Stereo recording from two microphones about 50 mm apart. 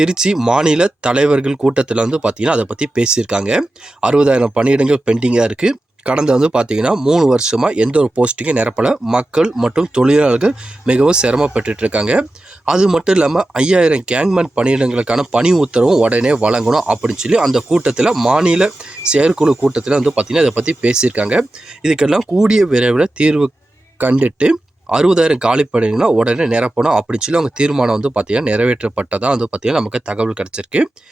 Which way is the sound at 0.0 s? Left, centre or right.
Centre.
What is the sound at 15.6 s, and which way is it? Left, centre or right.
Speech, centre.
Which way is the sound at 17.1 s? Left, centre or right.
Centre.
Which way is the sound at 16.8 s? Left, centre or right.
Right.